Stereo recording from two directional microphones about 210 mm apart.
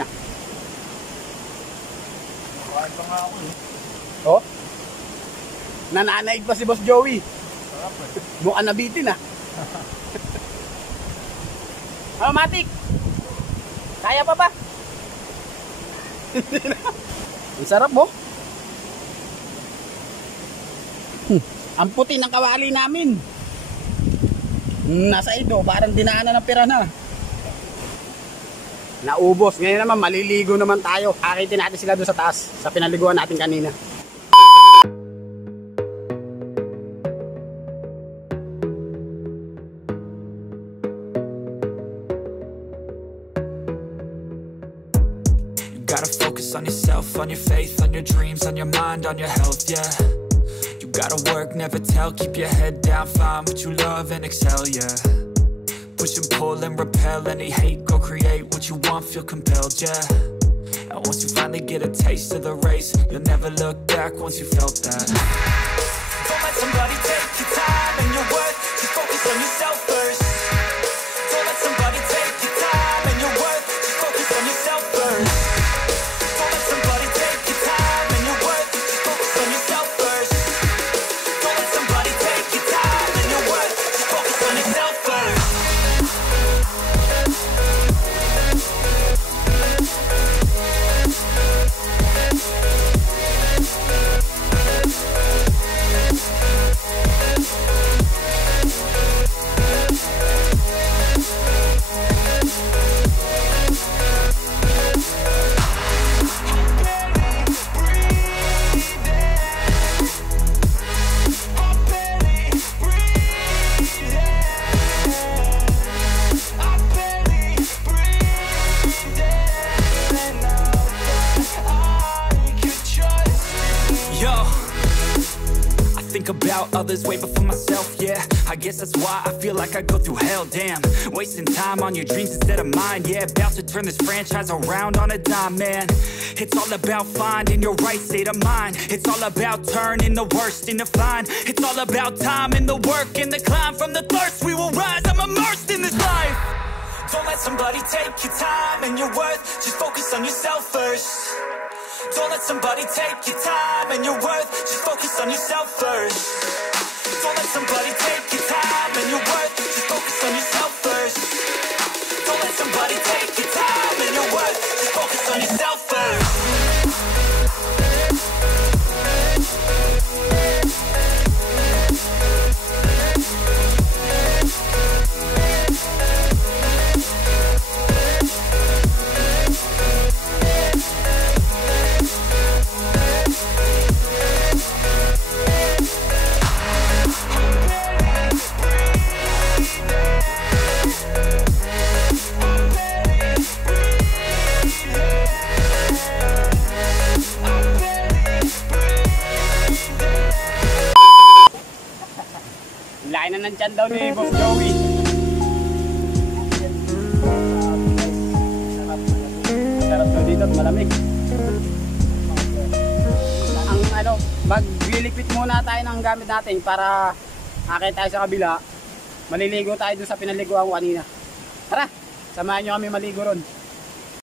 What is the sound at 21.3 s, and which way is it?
Speech, 20° right (ahead or behind).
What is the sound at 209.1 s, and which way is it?
Music, centre (ahead or behind).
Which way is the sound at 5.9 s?
10° right (ahead or behind).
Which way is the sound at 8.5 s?
5° right (ahead or behind).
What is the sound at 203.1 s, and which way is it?
Speech, centre (ahead or behind).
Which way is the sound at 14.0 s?
10° right (ahead or behind).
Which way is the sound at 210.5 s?
Centre (ahead or behind).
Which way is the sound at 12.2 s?
5° right (ahead or behind).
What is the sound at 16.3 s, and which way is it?
Speech, 5° right (ahead or behind).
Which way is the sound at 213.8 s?
Centre (ahead or behind).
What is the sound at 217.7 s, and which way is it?
Speech, centre (ahead or behind).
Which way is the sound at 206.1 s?
Centre (ahead or behind).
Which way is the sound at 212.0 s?
Centre (ahead or behind).